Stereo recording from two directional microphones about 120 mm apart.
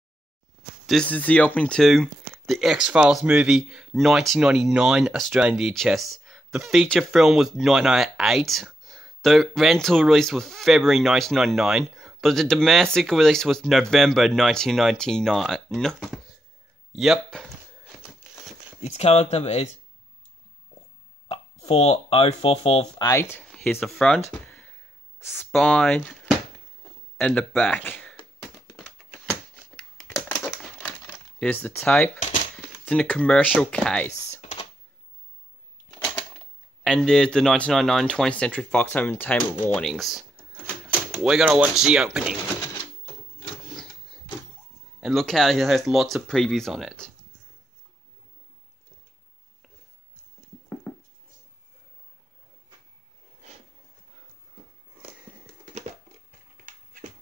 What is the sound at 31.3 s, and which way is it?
Speech, 15° left (ahead or behind).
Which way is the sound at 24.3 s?
15° left (ahead or behind).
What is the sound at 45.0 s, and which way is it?
Speech, centre (ahead or behind).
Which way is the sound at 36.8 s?
5° left (ahead or behind).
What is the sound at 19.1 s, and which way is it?
Speech, 60° left (ahead or behind).